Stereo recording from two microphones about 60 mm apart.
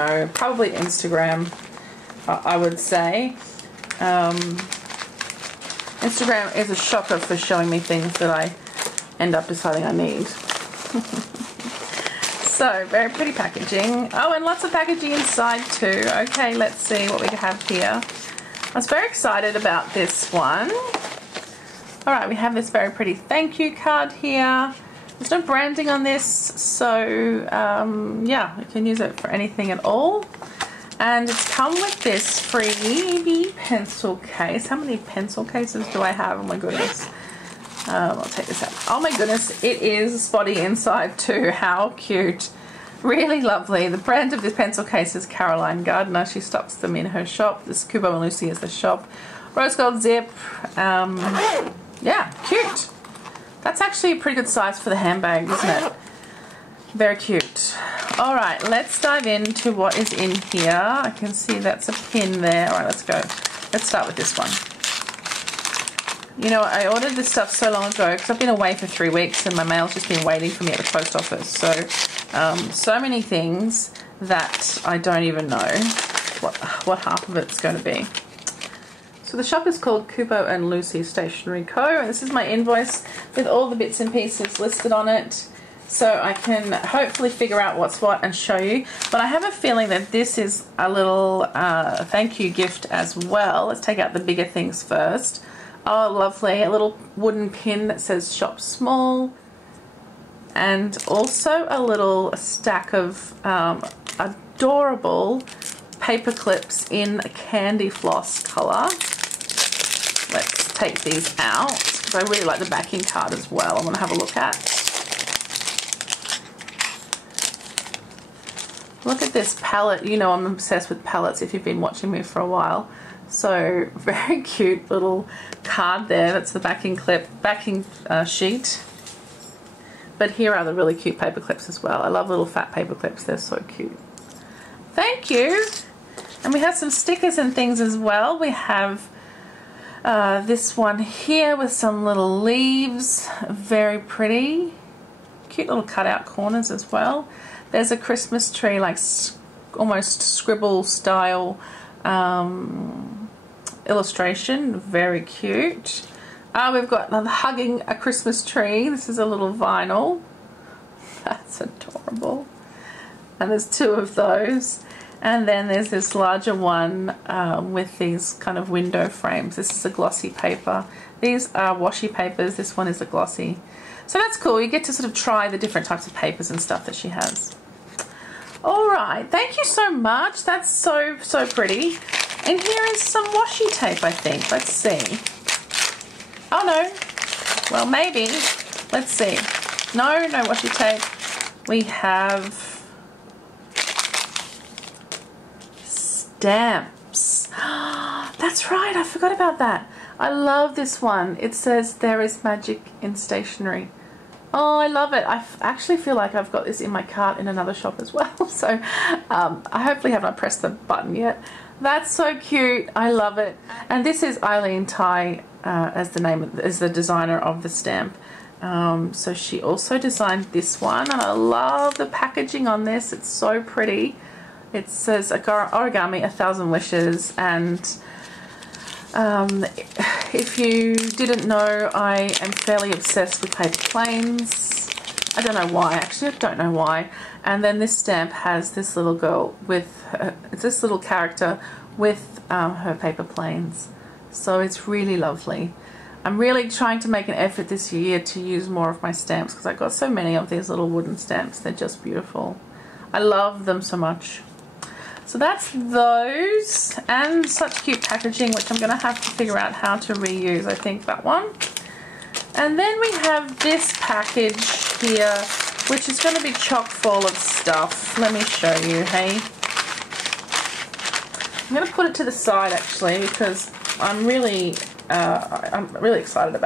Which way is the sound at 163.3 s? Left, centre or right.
Centre.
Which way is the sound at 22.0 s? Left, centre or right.
Centre.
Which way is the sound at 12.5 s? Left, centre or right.
Left.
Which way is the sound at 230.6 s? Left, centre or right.
Centre.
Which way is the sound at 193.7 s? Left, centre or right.
Centre.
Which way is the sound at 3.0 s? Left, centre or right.
Left.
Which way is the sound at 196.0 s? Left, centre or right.
Centre.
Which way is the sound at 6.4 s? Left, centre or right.
Centre.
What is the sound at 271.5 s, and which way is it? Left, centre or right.
Speech, centre.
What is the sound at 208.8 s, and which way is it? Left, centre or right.
A woman's voice, centre.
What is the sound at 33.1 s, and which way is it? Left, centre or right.
Speech, left.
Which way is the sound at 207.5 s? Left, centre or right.
Left.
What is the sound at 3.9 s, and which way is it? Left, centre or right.
Crumpling, centre.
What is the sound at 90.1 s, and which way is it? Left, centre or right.
Speech, centre.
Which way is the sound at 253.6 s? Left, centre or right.
Centre.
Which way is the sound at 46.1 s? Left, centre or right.
Centre.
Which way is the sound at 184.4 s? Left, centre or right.
Centre.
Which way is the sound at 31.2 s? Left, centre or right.
Centre.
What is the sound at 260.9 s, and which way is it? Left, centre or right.
Speech, centre.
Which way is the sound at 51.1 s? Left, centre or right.
Centre.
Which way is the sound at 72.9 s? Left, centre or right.
Centre.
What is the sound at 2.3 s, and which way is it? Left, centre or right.
Speech, left.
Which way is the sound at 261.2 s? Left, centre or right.
Left.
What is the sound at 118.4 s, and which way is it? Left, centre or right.
Speech, centre.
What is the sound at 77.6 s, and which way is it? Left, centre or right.
Speech, left.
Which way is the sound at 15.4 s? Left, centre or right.
Centre.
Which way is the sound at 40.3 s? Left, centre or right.
Centre.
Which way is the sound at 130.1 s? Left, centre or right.
Centre.